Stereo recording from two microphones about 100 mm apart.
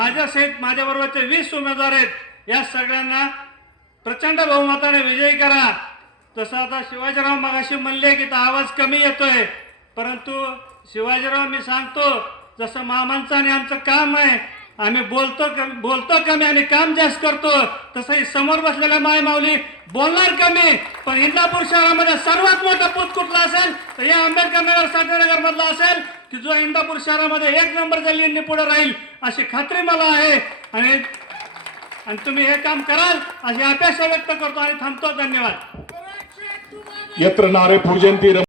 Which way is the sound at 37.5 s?
80° left.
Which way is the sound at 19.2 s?
55° left (ahead or behind).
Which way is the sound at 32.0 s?
50° left (ahead or behind).